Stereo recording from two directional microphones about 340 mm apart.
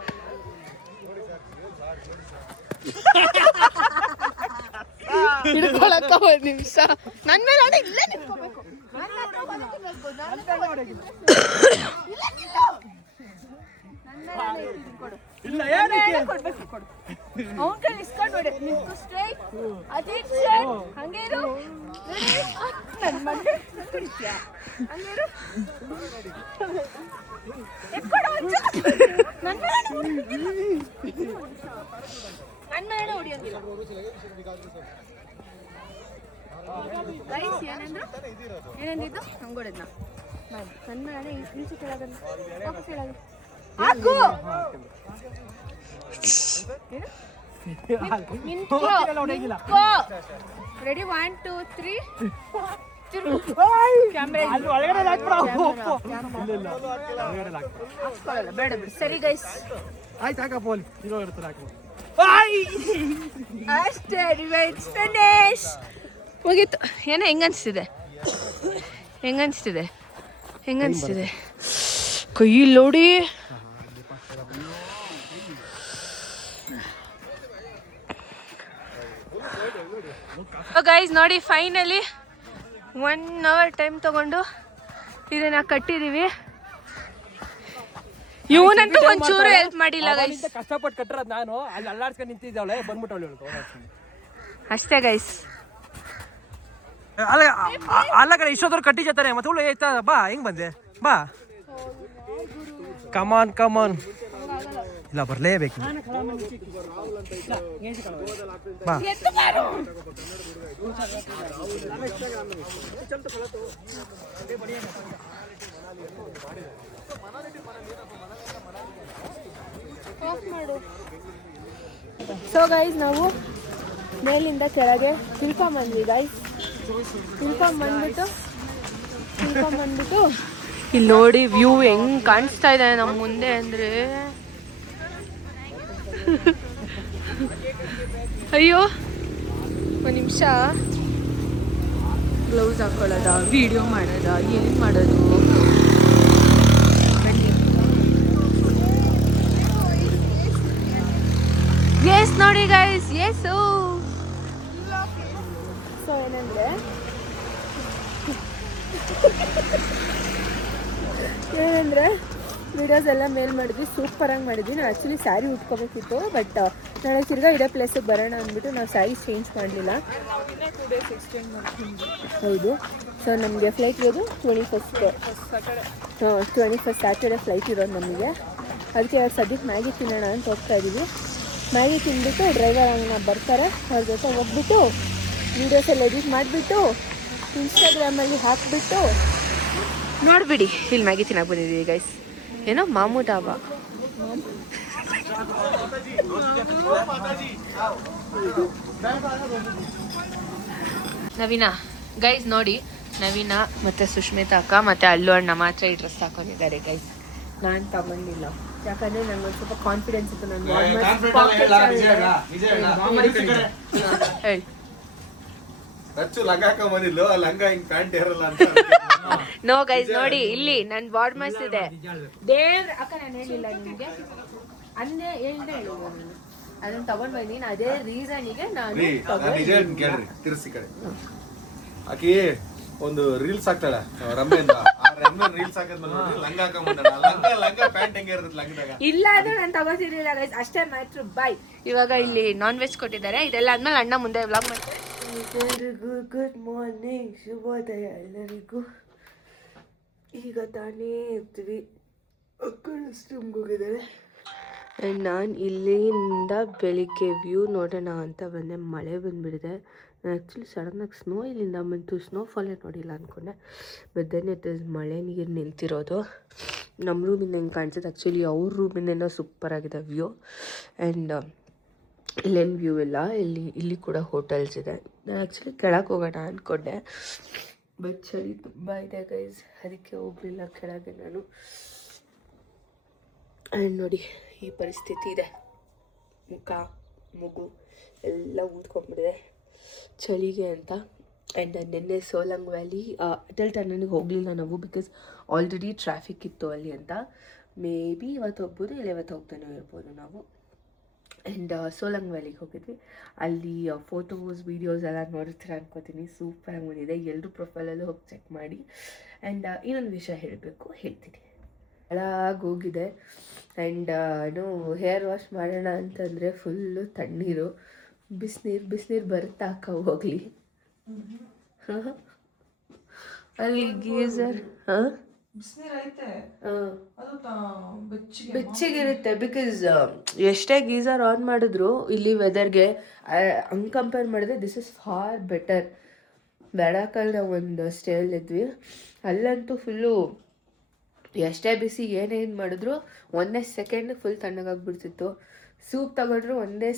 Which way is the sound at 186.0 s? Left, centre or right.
Centre.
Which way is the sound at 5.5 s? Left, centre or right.
Centre.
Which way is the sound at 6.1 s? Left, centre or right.
Centre.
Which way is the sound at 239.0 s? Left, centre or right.
Left.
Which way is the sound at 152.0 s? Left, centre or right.
Centre.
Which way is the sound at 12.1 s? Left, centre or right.
Centre.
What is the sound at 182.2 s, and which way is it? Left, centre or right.
Speech, left.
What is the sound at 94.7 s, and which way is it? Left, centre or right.
Speech, centre.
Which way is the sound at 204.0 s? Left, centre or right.
Right.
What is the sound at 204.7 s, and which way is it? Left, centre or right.
Speech, centre.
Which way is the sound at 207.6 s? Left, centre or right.
Centre.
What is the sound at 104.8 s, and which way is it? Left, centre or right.
Speech, centre.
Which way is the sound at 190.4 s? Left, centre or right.
Centre.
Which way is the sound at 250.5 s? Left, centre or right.
Centre.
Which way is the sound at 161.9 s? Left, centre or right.
Centre.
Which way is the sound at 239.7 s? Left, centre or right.
Centre.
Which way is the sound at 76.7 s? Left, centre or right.
Left.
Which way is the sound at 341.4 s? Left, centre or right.
Centre.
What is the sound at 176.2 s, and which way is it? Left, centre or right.
Speech, centre.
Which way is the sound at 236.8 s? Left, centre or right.
Centre.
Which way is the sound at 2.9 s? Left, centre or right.
Centre.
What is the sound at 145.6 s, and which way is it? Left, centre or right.
Vehicle, right.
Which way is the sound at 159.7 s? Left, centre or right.
Left.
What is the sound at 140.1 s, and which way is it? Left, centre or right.
A woman's voice, centre.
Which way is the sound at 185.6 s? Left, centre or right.
Left.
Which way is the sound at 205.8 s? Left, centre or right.
Centre.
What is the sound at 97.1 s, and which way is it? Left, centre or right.
Speech, centre.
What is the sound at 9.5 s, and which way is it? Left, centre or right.
Speech, centre.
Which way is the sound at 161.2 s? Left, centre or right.
Centre.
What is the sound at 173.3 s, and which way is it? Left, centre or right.
Speech, centre.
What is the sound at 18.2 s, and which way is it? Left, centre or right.
Chatter, centre.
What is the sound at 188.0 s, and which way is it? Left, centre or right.
Speech, centre.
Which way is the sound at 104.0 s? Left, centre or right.
Left.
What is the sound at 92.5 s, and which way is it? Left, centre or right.
Speech, centre.